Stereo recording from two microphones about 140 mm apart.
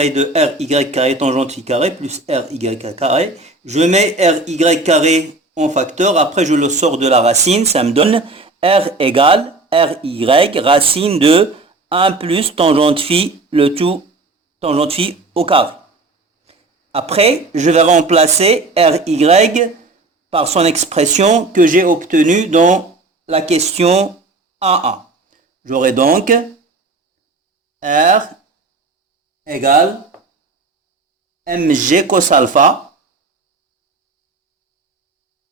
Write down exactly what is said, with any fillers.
de R Y carré tangente phi carré plus R Y carré. Je mets R Y carré en facteur, après je le sors de la racine, ça me donne R égale R Y racine de un plus tangente phi, le tout tangente phi au carré. Après, je vais remplacer R Y par son expression que j'ai obtenue dans la question A un. J'aurai donc R égale mg cos alpha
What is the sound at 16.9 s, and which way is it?
Speech, 45° right (ahead or behind).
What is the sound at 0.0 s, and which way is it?
Speech, 50° right (ahead or behind).